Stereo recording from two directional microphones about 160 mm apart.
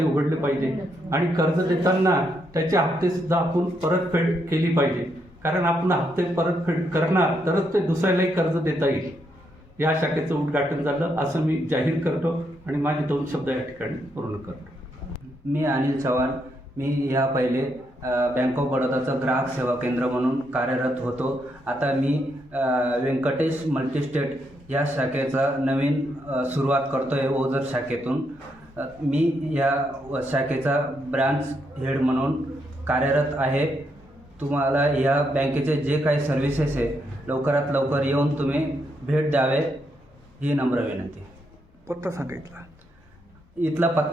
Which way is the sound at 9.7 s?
15° right (ahead or behind).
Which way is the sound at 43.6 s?
15° right (ahead or behind).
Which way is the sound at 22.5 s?
10° right (ahead or behind).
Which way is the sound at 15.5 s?
15° right (ahead or behind).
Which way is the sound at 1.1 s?
20° right (ahead or behind).